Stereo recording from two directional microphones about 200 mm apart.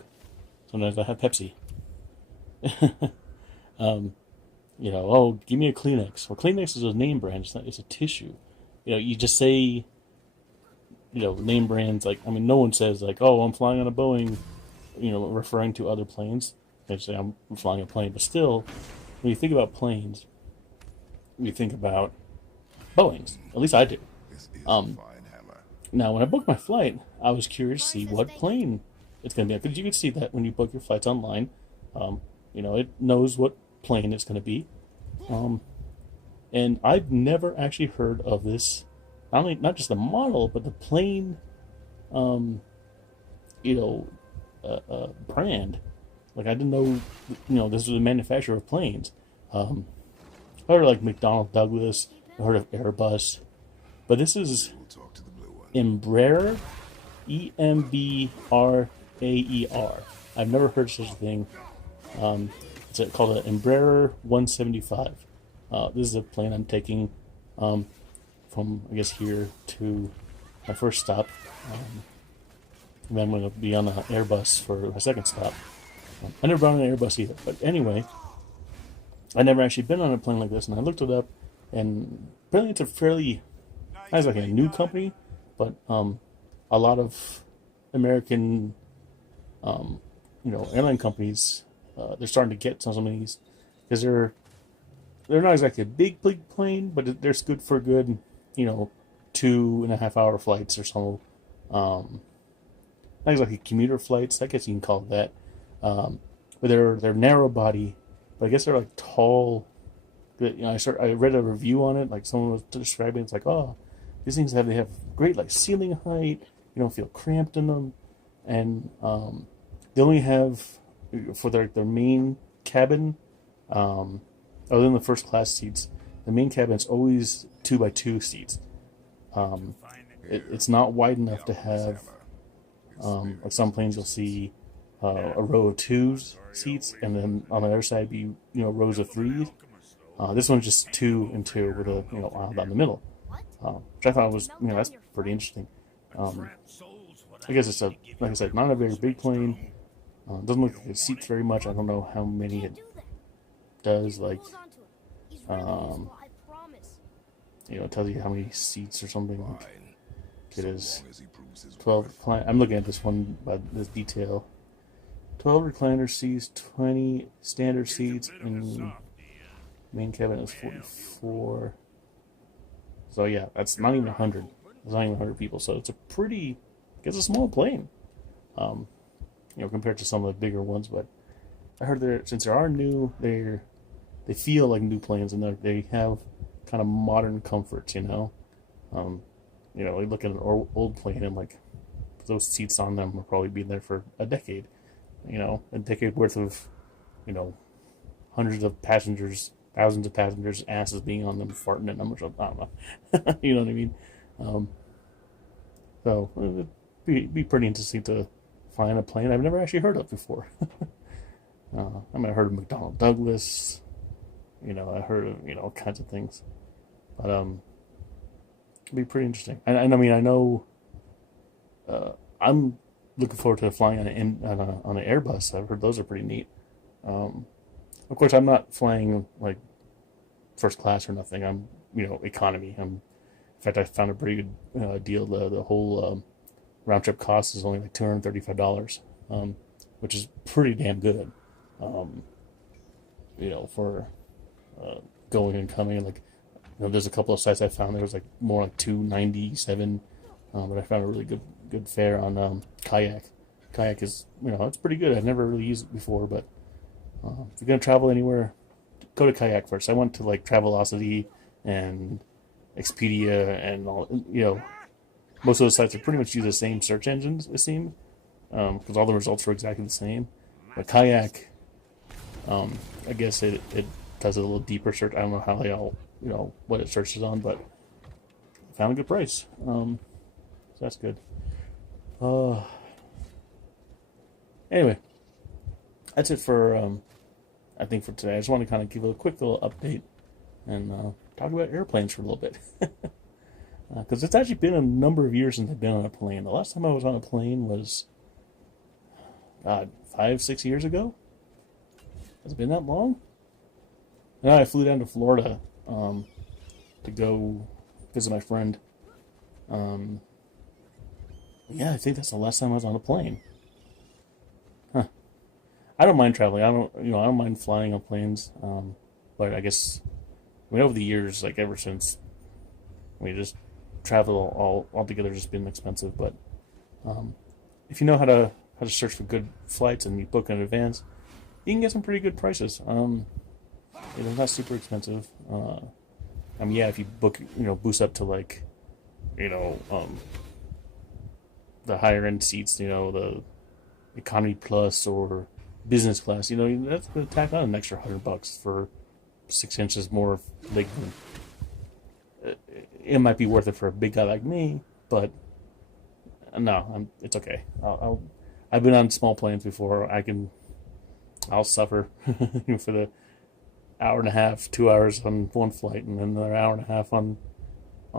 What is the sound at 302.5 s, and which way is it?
Speech, 45° left (ahead or behind).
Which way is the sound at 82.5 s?
40° left (ahead or behind).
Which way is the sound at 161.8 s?
45° left (ahead or behind).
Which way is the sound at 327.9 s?
50° left (ahead or behind).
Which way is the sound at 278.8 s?
40° left (ahead or behind).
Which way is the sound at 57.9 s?
40° left (ahead or behind).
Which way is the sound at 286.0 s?
50° left (ahead or behind).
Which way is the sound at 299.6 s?
45° left (ahead or behind).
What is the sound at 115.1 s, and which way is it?
Speech, 40° left (ahead or behind).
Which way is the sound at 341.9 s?
50° left (ahead or behind).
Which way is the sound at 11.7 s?
30° left (ahead or behind).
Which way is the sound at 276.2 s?
45° left (ahead or behind).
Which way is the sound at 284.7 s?
50° left (ahead or behind).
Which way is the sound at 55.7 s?
40° left (ahead or behind).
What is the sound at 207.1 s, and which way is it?
A man's voice, 45° left (ahead or behind).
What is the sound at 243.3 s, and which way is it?
Speech, 50° left (ahead or behind).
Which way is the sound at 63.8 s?
40° left (ahead or behind).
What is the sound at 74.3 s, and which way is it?
Speech, 35° left (ahead or behind).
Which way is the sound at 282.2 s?
45° left (ahead or behind).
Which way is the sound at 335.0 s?
50° left (ahead or behind).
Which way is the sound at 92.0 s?
40° left (ahead or behind).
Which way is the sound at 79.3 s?
35° left (ahead or behind).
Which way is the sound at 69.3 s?
40° left (ahead or behind).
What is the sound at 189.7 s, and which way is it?
Speech, 40° left (ahead or behind).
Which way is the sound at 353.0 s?
50° left (ahead or behind).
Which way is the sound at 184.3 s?
45° left (ahead or behind).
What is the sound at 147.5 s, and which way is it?
Speech, 40° left (ahead or behind).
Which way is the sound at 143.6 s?
40° left (ahead or behind).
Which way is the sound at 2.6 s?
35° left (ahead or behind).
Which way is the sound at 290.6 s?
50° left (ahead or behind).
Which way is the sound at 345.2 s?
45° left (ahead or behind).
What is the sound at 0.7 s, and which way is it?
Speech, 30° left (ahead or behind).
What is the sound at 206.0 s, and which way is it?
Speech, 45° left (ahead or behind).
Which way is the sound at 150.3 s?
40° left (ahead or behind).